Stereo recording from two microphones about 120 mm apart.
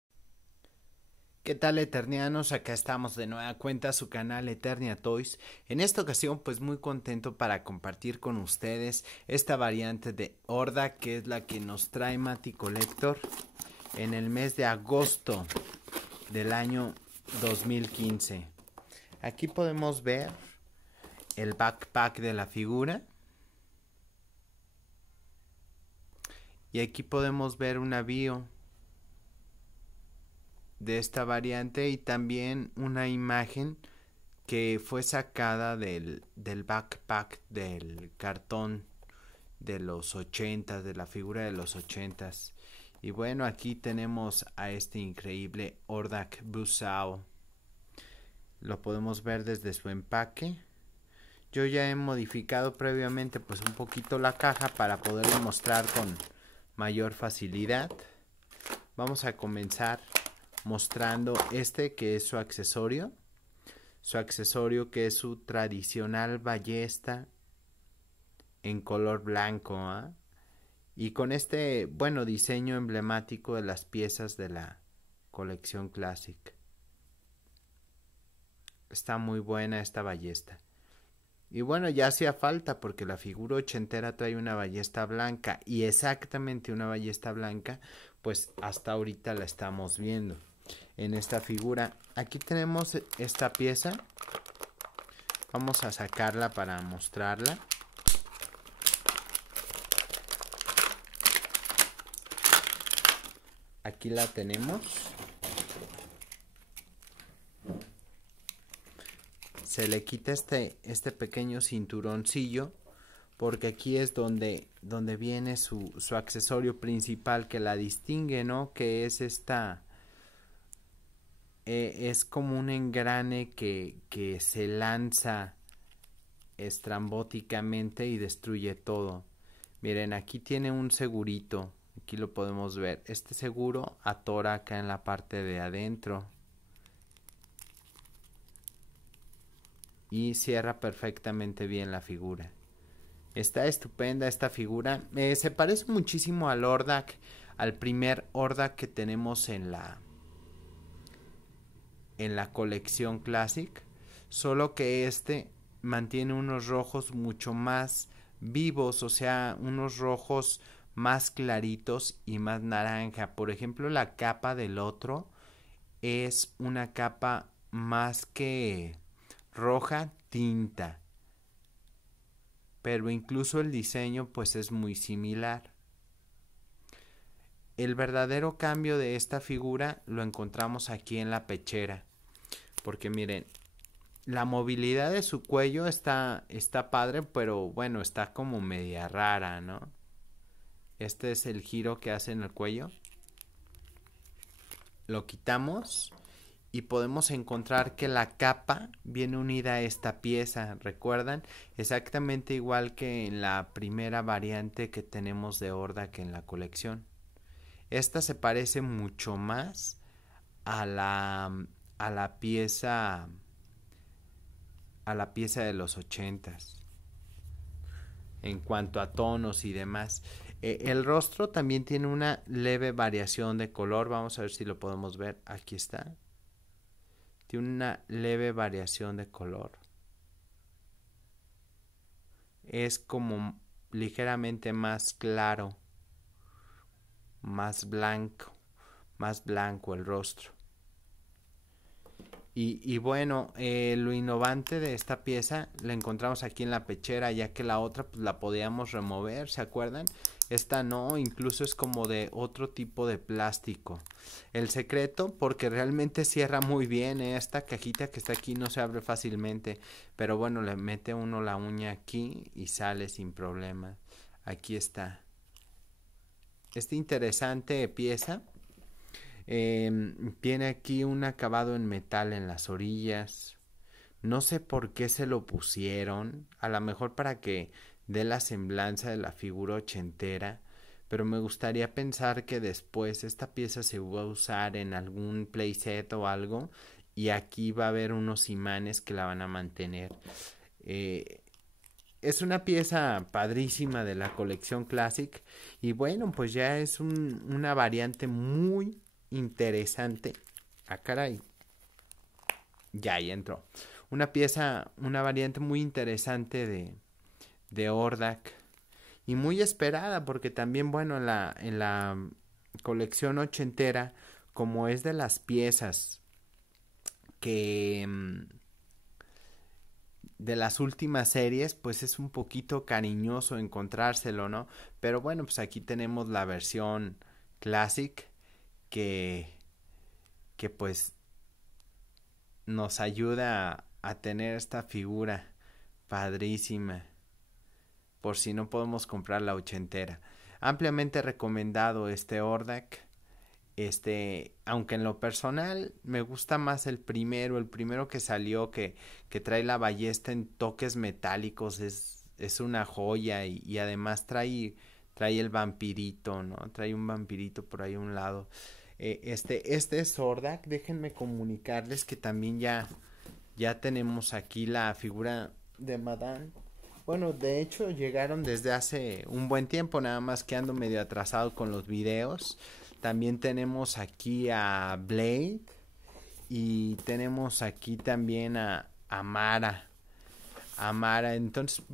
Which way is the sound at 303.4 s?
15° left (ahead or behind).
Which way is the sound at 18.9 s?
Centre (ahead or behind).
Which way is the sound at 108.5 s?
20° right (ahead or behind).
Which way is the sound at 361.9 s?
Centre (ahead or behind).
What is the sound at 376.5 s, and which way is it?
Speech, 5° left (ahead or behind).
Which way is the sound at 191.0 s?
10° left (ahead or behind).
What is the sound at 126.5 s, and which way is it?
Speech, 15° left (ahead or behind).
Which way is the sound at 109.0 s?
Centre (ahead or behind).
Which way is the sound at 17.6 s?
20° left (ahead or behind).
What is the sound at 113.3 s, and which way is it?
Speech, 35° left (ahead or behind).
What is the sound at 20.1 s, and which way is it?
Speech, 20° left (ahead or behind).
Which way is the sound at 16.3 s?
20° left (ahead or behind).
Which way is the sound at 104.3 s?
10° right (ahead or behind).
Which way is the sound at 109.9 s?
25° left (ahead or behind).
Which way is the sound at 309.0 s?
15° left (ahead or behind).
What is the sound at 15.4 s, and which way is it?
Speech, 10° right (ahead or behind).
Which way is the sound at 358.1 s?
5° left (ahead or behind).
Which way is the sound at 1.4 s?
10° left (ahead or behind).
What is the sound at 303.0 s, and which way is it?
Speech, centre (ahead or behind).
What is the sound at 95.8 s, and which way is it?
Speech, 5° left (ahead or behind).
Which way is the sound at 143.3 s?
15° left (ahead or behind).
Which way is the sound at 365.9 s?
15° right (ahead or behind).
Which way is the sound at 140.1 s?
15° left (ahead or behind).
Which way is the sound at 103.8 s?
15° right (ahead or behind).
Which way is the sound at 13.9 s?
15° left (ahead or behind).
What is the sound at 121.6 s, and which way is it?
Speech, 20° left (ahead or behind).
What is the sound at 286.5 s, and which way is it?
Speech, 10° left (ahead or behind).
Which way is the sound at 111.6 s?
5° left (ahead or behind).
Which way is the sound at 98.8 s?
40° right (ahead or behind).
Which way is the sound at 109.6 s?
20° left (ahead or behind).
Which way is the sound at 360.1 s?
15° right (ahead or behind).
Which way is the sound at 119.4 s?
15° left (ahead or behind).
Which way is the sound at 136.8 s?
30° right (ahead or behind).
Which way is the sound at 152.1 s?
10° left (ahead or behind).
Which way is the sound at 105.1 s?
60° right (ahead or behind).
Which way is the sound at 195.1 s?
Centre (ahead or behind).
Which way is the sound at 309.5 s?
Centre (ahead or behind).